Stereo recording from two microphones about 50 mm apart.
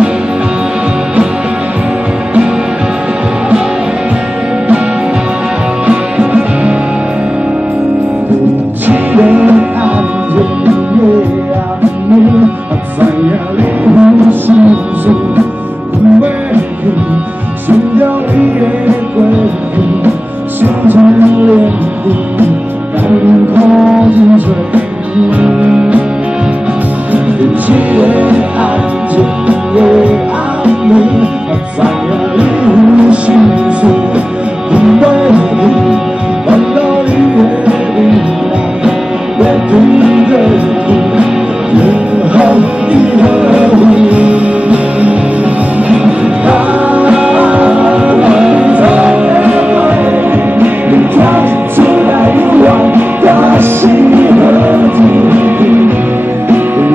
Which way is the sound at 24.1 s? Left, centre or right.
Right.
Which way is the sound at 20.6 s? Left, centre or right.
Right.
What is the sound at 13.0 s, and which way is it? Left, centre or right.
Music, right.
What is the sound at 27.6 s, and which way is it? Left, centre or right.
Music, right.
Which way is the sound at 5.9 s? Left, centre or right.
Right.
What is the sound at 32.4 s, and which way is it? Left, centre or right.
Music, right.